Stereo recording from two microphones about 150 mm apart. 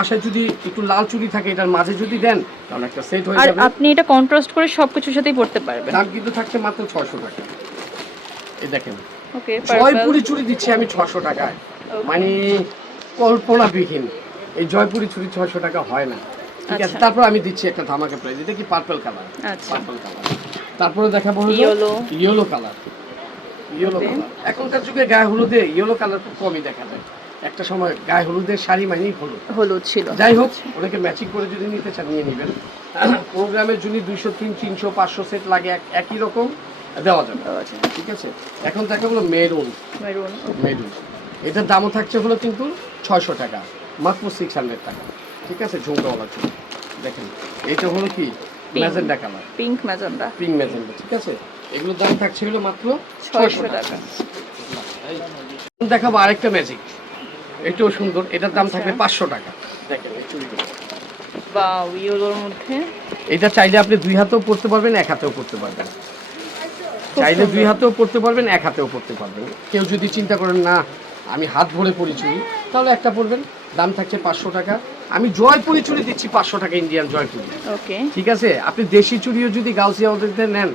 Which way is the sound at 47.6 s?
10° right (ahead or behind).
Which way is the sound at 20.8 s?
35° right (ahead or behind).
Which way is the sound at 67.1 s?
15° right (ahead or behind).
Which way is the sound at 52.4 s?
55° right (ahead or behind).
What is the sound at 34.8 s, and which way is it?
Speech, 20° right (ahead or behind).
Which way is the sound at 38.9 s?
25° right (ahead or behind).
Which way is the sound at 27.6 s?
25° right (ahead or behind).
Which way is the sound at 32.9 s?
25° right (ahead or behind).